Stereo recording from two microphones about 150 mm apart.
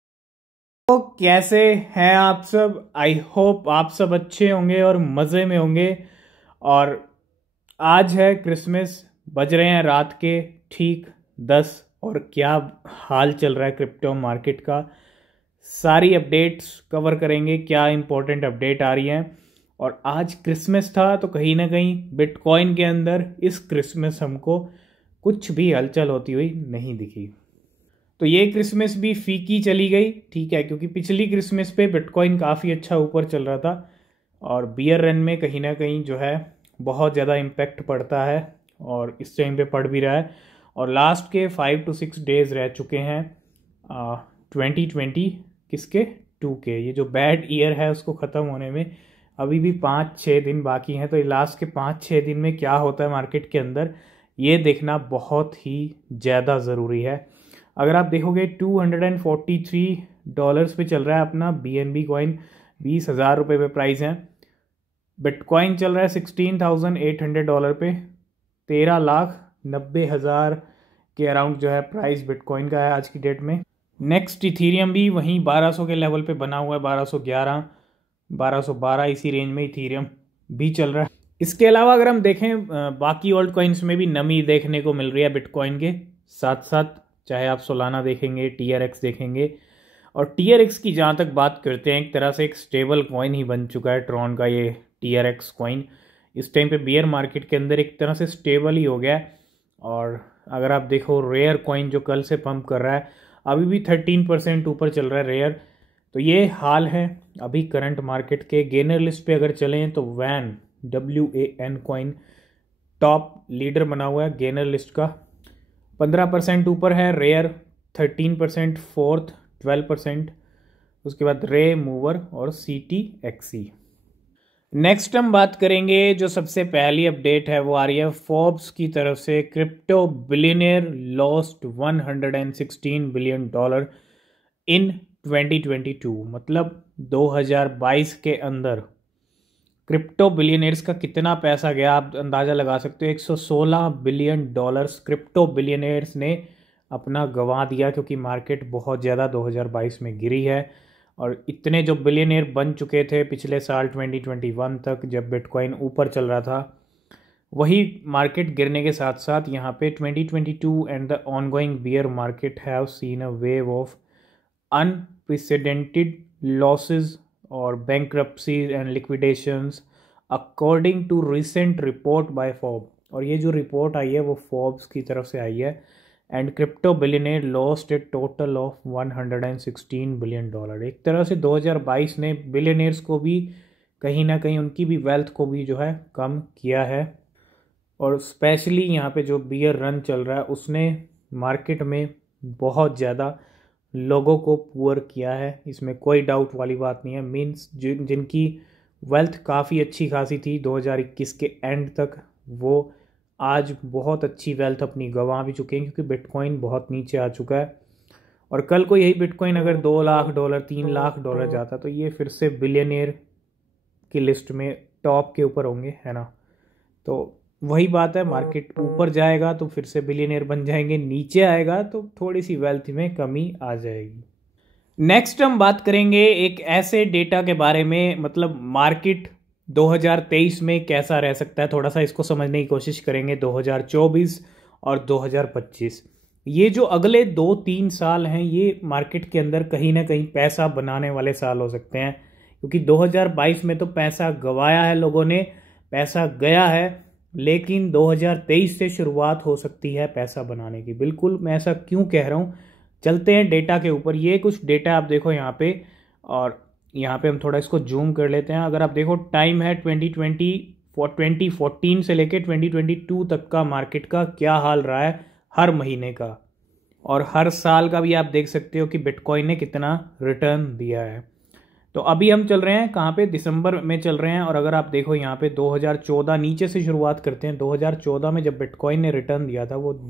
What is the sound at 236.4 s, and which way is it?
Speech, centre (ahead or behind).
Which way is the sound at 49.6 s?
15° right (ahead or behind).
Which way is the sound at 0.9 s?
15° right (ahead or behind).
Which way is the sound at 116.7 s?
5° left (ahead or behind).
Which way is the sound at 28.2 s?
Centre (ahead or behind).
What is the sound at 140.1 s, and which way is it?
Speech, 5° right (ahead or behind).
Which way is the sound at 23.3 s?
5° right (ahead or behind).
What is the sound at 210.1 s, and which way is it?
Speech, 10° right (ahead or behind).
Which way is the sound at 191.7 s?
5° right (ahead or behind).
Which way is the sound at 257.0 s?
10° right (ahead or behind).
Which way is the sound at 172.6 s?
10° left (ahead or behind).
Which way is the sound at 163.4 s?
5° right (ahead or behind).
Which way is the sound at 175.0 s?
Centre (ahead or behind).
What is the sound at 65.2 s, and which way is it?
Speech, 5° right (ahead or behind).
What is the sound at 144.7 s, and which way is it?
Speech, 15° right (ahead or behind).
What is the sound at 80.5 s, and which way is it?
Speech, 5° left (ahead or behind).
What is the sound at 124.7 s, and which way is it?
Speech, centre (ahead or behind).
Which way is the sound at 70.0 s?
25° right (ahead or behind).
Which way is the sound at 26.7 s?
20° right (ahead or behind).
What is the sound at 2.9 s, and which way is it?
Speech, 5° right (ahead or behind).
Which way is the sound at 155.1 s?
10° left (ahead or behind).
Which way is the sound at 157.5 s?
10° right (ahead or behind).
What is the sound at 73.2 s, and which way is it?
Speech, 10° right (ahead or behind).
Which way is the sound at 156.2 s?
Centre (ahead or behind).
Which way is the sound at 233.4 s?
5° left (ahead or behind).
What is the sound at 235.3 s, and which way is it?
Speech, 20° right (ahead or behind).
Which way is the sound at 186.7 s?
5° left (ahead or behind).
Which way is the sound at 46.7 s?
5° left (ahead or behind).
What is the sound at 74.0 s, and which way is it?
Speech, centre (ahead or behind).